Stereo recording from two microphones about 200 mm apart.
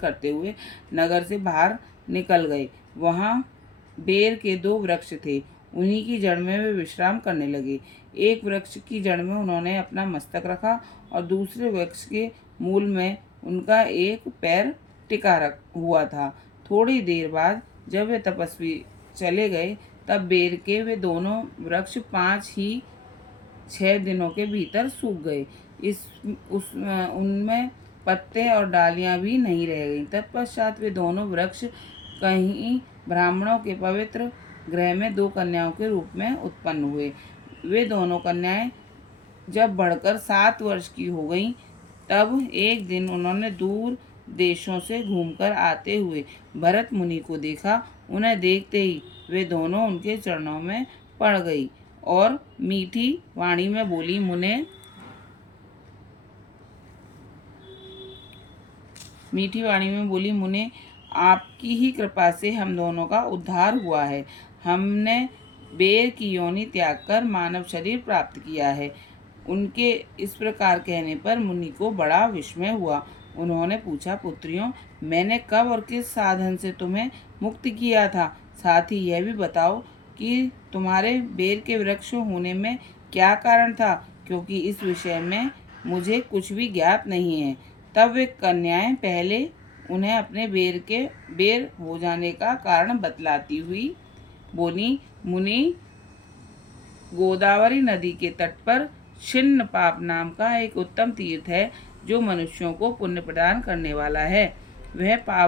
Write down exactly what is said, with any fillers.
करते हुए नगर से बाहर निकल गए। वहाँ बेर के दो वृक्ष थे, उन्हीं की जड़ में वे विश्राम करने लगे। एक वृक्ष की जड़ में उन्होंने अपना मस्तक रखा और दूसरे वृक्ष के मूल में उनका एक पैर टिका हुआ था। थोड़ी देर बाद जब वे तपस्वी चले गए तब बेर के वे दोनों वृक्ष पाँच ही छः दिनों के भीतर सूख गए। इस उस उनमें पत्ते और डालियां भी नहीं रह गईं। तत्पश्चात वे दोनों वृक्ष कहीं ब्राह्मणों के पवित्र गृह में दो कन्याओं के रूप में उत्पन्न हुए। वे दोनों कन्याएं जब बढ़कर सात वर्ष की हो गईं तब एक दिन उन्होंने दूर देशों से घूमकर आते हुए भरत मुनि को देखा। उन्हें देखते ही वे दोनों उनके चरणों में पड़ गई और मीठी वाणी में बोली, मुने मीठी वाणी में बोली मुने आपकी ही कृपा से हम दोनों का उद्धार हुआ है। हमने बेर की योनि त्याग कर मानव शरीर प्राप्त किया है। उनके इस प्रकार कहने पर मुनि को बड़ा विस्मय हुआ। उन्होंने पूछा, पुत्रियों, मैंने कब और किस साधन से तुम्हें मुक्त किया था? साथ ही यह भी बताओ कि तुम्हारे बेर के वृक्ष होने में क्या कारण था, क्योंकि इस विषय में मुझे कुछ भी ज्ञात नहीं है। तब वे कन्याएं पहले उन्हें अपने बेर के बेर हो जाने का कारण बतलाती हुई बोली, मुनि, गोदावरी नदी के तट पर छिन्न पाप नाम का एक उत्तम तीर्थ है जो मनुष्यों को पुण्य प्रदान करने वाला है। वह पाप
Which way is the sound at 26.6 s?
20° right (ahead or behind).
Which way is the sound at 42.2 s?
15° right (ahead or behind).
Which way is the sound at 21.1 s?
20° right (ahead or behind).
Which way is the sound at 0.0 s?
20° right (ahead or behind).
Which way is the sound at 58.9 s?
15° right (ahead or behind).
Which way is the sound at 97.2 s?
20° right (ahead or behind).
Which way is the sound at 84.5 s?
20° right (ahead or behind).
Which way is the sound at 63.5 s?
20° right (ahead or behind).